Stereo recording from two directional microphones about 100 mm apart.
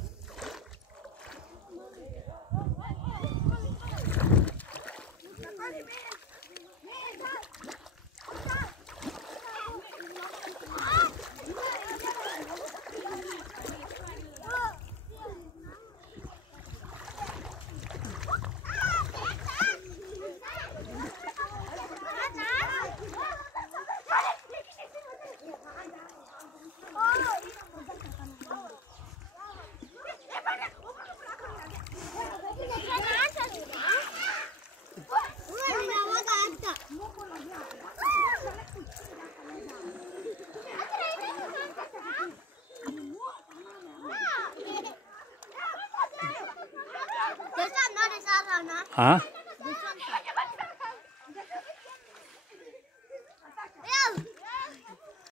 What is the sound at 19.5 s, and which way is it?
Splash, 20° left (ahead or behind).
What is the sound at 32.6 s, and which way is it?
Chatter, 55° left (ahead or behind).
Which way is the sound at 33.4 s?
50° left (ahead or behind).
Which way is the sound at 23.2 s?
35° left (ahead or behind).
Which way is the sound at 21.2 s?
35° left (ahead or behind).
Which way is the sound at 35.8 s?
15° right (ahead or behind).